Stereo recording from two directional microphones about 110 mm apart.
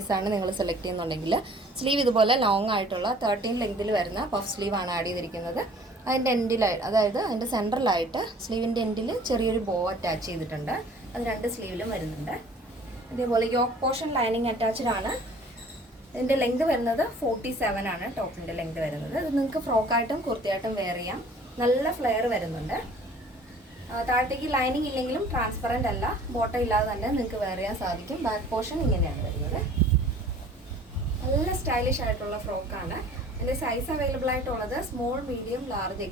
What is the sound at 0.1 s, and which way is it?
A woman's voice, 40° right (ahead or behind).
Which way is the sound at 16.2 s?
20° right (ahead or behind).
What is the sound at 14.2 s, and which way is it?
A woman's voice, 60° right (ahead or behind).